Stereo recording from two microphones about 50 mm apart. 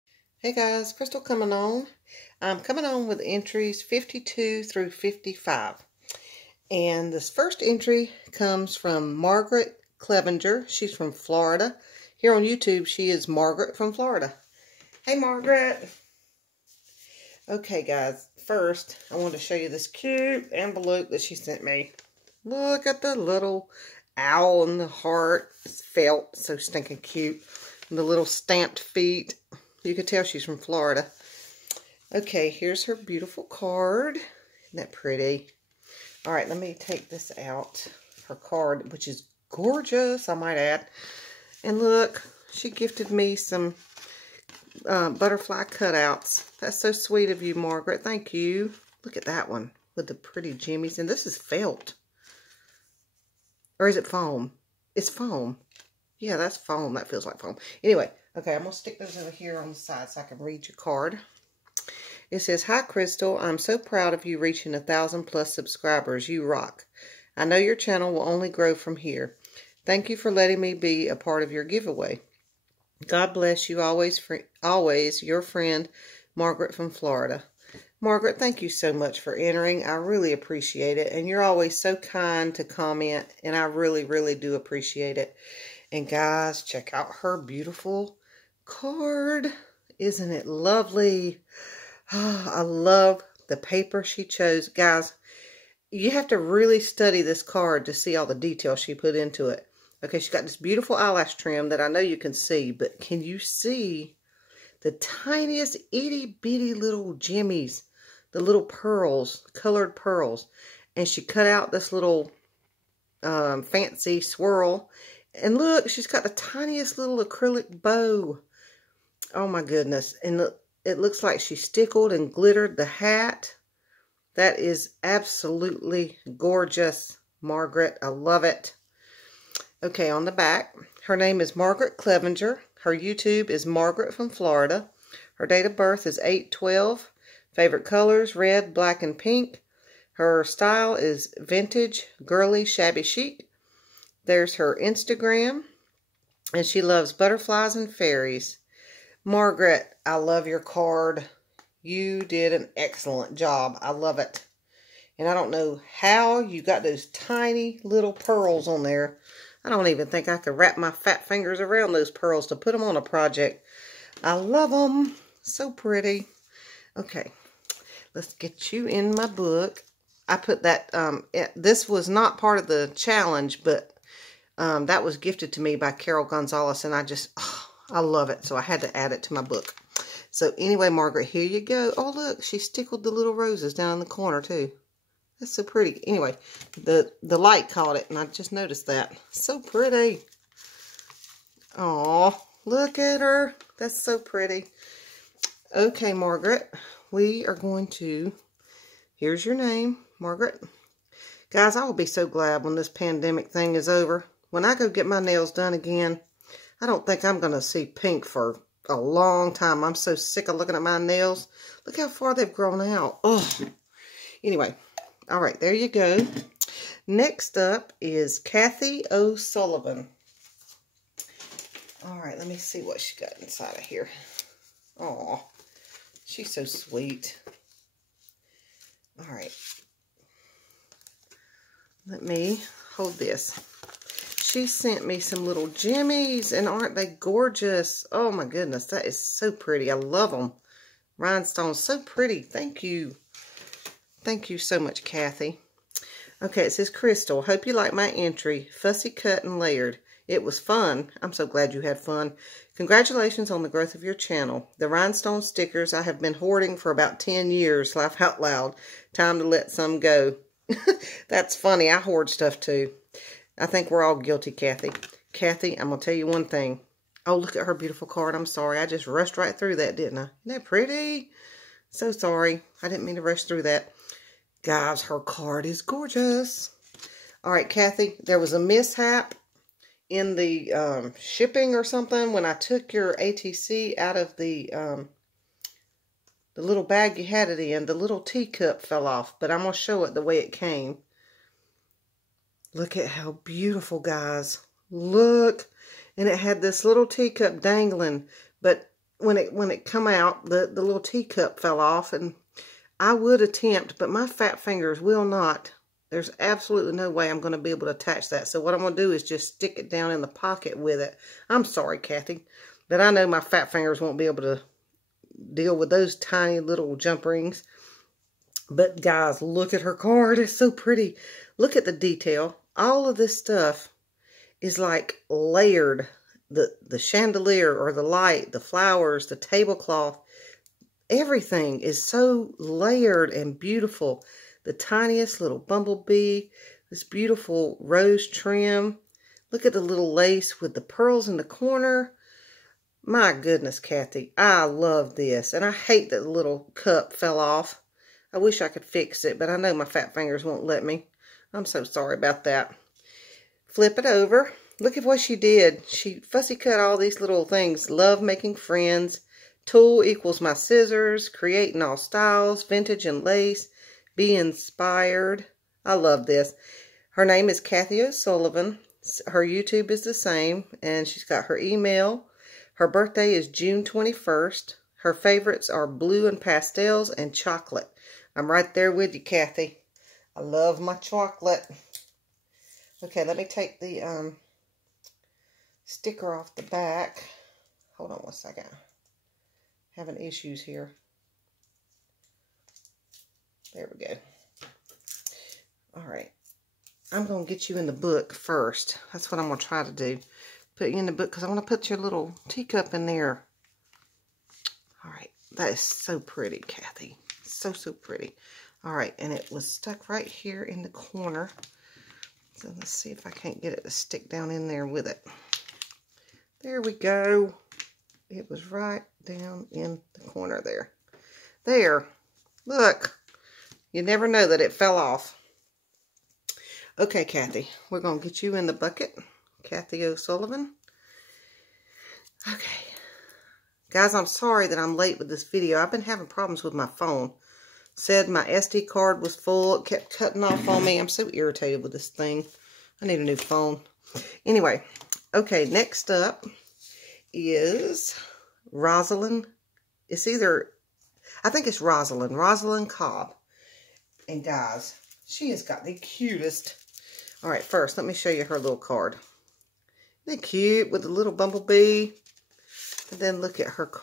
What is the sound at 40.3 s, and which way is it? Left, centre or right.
Speech, right.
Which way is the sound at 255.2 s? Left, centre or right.
Left.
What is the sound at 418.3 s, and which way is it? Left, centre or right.
Speech, right.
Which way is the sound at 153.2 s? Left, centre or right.
Centre.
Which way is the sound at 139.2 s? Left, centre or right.
Left.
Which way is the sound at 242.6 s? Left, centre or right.
Right.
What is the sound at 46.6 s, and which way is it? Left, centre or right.
Speech, left.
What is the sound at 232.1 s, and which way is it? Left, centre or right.
Speech, left.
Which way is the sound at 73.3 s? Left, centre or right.
Left.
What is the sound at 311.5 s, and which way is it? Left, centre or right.
Speech, left.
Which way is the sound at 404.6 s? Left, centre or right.
Left.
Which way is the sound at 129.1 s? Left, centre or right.
Left.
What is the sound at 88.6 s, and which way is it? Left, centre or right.
Speech, left.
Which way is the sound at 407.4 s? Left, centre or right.
Centre.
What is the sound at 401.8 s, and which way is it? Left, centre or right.
Speech, left.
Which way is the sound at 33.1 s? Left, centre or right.
Left.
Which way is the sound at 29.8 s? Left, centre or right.
Left.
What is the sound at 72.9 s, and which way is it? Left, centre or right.
Speech, left.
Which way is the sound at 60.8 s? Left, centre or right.
Right.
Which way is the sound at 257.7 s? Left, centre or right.
Left.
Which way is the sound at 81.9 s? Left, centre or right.
Left.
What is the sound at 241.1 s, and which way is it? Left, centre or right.
Speech, left.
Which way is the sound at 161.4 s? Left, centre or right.
Left.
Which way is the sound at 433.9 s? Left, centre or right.
Left.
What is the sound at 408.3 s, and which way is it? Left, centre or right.
Speech, centre.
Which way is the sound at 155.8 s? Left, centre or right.
Left.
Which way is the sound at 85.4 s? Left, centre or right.
Left.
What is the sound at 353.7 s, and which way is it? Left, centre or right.
Speech, left.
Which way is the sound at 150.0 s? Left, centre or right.
Centre.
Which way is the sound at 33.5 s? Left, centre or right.
Left.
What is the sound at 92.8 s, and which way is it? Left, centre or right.
Speech, left.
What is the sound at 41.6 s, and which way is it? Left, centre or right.
Speech, left.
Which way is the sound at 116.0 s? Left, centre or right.
Left.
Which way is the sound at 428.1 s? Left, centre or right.
Left.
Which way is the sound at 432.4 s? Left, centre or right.
Left.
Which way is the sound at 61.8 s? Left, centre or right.
Left.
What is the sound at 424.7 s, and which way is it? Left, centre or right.
Speech, left.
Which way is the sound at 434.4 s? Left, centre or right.
Left.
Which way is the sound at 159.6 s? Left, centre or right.
Left.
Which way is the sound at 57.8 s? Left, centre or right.
Centre.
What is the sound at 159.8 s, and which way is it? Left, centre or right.
Speech, left.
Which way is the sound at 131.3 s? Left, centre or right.
Centre.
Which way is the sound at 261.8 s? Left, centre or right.
Left.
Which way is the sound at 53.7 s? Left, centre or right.
Left.